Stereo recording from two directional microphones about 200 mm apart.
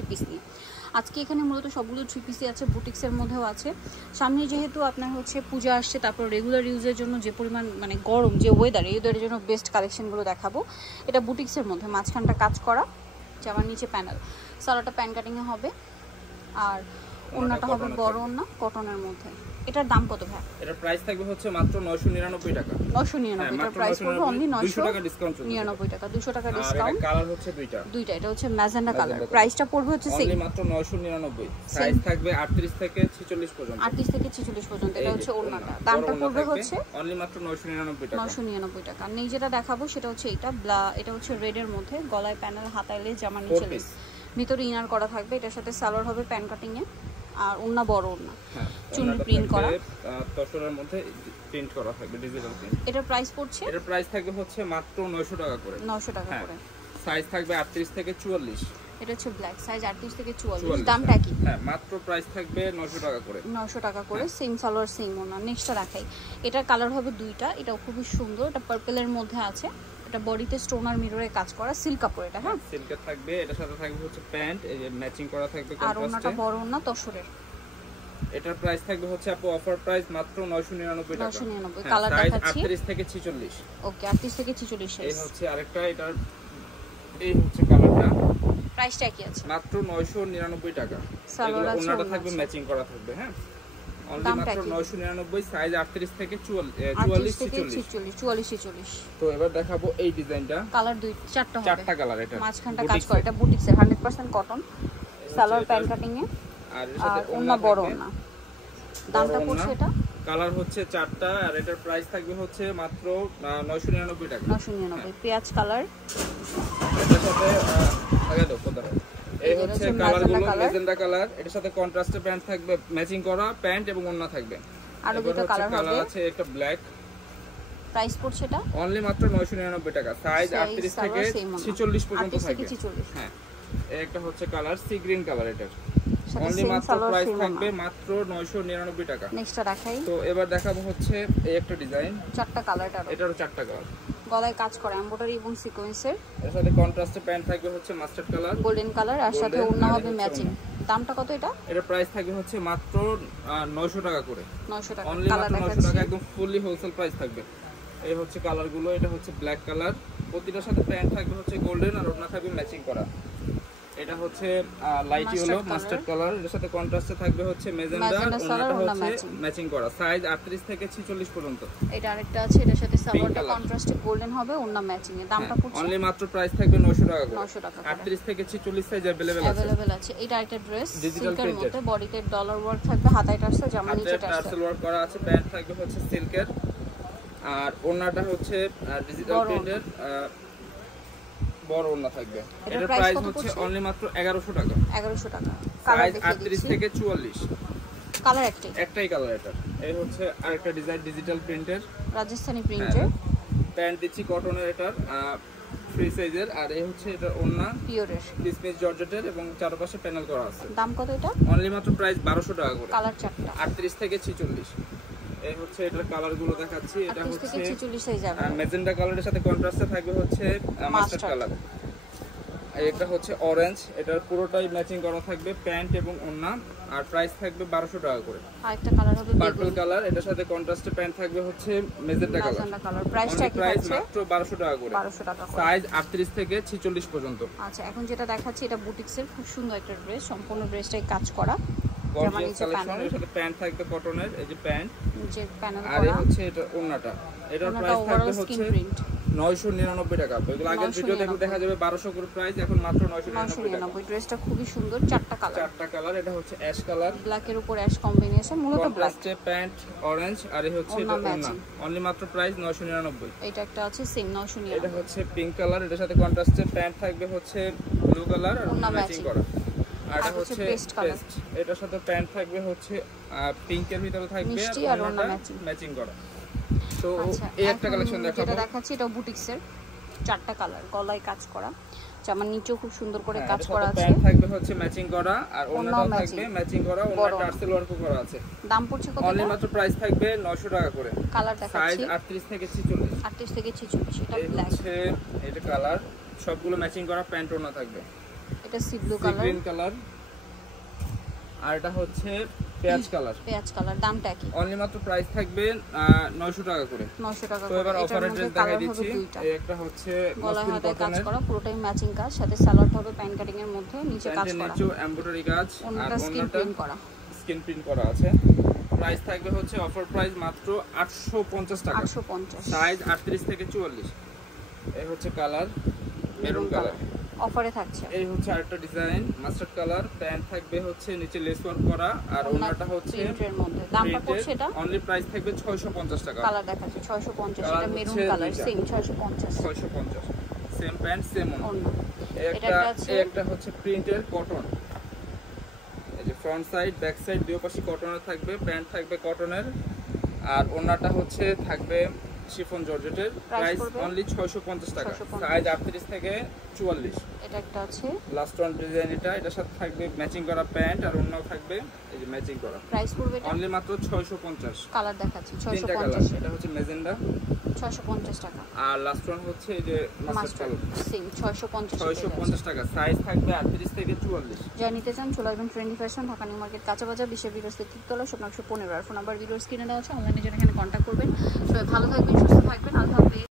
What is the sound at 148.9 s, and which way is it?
A woman's voice, 20° right (ahead or behind).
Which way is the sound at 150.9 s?
15° right (ahead or behind).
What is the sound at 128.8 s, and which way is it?
Speech, centre (ahead or behind).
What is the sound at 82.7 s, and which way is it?
Speech, centre (ahead or behind).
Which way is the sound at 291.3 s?
20° right (ahead or behind).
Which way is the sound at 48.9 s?
25° right (ahead or behind).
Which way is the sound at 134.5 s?
5° right (ahead or behind).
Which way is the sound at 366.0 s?
10° left (ahead or behind).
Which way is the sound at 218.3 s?
Centre (ahead or behind).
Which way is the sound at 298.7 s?
20° right (ahead or behind).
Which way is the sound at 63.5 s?
15° right (ahead or behind).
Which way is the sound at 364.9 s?
20° right (ahead or behind).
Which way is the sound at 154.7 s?
15° right (ahead or behind).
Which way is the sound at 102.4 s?
20° right (ahead or behind).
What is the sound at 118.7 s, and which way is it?
Speech, centre (ahead or behind).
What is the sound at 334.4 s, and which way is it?
Speech, 20° right (ahead or behind).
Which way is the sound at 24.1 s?
15° right (ahead or behind).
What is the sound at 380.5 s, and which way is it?
Speech, 20° right (ahead or behind).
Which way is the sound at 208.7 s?
Centre (ahead or behind).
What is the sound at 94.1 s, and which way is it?
Speech, 15° right (ahead or behind).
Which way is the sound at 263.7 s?
20° right (ahead or behind).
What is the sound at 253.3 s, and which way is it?
Speech, 15° right (ahead or behind).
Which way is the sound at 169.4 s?
5° right (ahead or behind).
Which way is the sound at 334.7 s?
5° right (ahead or behind).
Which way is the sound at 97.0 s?
15° right (ahead or behind).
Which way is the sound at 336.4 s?
20° right (ahead or behind).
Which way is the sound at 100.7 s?
20° right (ahead or behind).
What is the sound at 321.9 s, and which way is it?
Speech, 15° right (ahead or behind).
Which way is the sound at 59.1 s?
20° right (ahead or behind).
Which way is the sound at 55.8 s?
15° right (ahead or behind).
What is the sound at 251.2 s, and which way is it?
Speech, 5° right (ahead or behind).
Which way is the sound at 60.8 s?
20° right (ahead or behind).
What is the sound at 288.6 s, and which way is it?
Speech, 15° right (ahead or behind).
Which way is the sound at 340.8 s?
Centre (ahead or behind).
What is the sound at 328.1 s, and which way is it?
Speech, 5° right (ahead or behind).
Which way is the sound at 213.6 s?
Centre (ahead or behind).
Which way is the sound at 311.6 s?
25° right (ahead or behind).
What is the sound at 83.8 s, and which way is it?
Speech, 20° right (ahead or behind).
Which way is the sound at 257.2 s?
20° right (ahead or behind).